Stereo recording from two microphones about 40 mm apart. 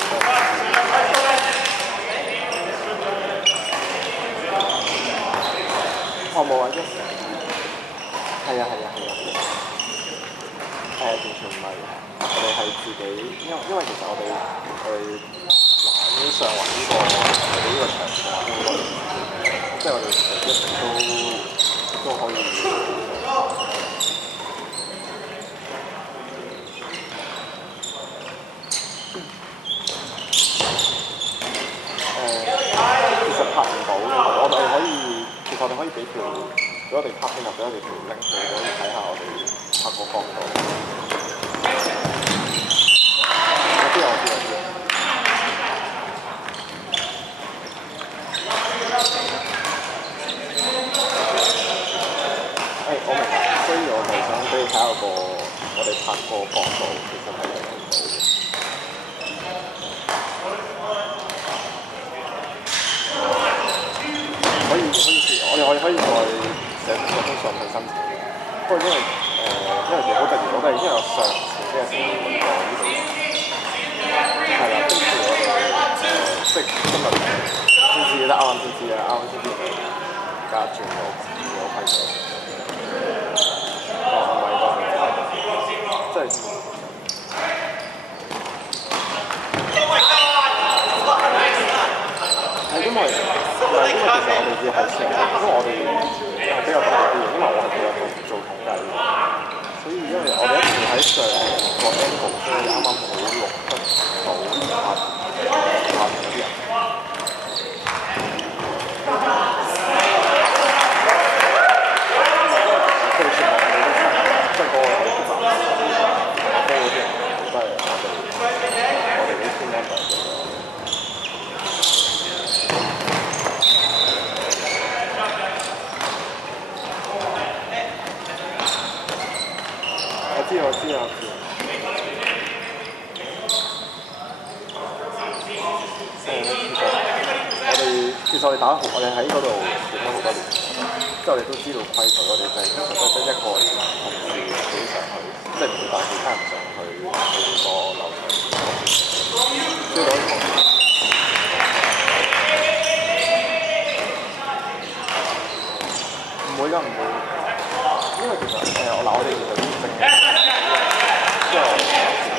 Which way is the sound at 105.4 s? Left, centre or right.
Centre.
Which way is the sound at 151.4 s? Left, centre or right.
Centre.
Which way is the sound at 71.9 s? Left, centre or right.
Centre.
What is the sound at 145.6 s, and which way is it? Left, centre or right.
Speech, right.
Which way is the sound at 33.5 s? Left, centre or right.
Right.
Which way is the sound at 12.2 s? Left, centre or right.
Right.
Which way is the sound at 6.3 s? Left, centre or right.
Right.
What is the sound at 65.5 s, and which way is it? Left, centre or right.
Basketball bounce, right.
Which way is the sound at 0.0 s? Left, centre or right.
Centre.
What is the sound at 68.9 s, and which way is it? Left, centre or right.
Speech, centre.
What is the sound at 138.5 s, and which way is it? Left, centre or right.
Basketball bounce, right.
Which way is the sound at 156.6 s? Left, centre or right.
Right.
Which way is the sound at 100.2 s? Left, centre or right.
Centre.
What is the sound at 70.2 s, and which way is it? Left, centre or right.
Basketball bounce, right.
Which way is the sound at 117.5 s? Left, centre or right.
Right.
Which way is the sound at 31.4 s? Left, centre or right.
Centre.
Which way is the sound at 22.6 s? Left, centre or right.
Centre.